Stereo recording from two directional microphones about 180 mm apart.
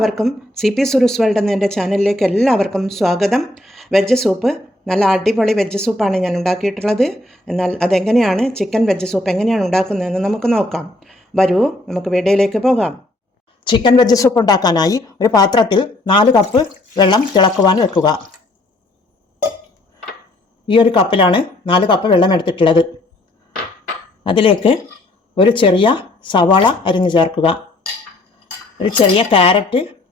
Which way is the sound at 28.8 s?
30° left (ahead or behind).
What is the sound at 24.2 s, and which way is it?
Speech, 30° left (ahead or behind).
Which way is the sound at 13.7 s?
25° left (ahead or behind).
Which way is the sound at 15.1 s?
20° left (ahead or behind).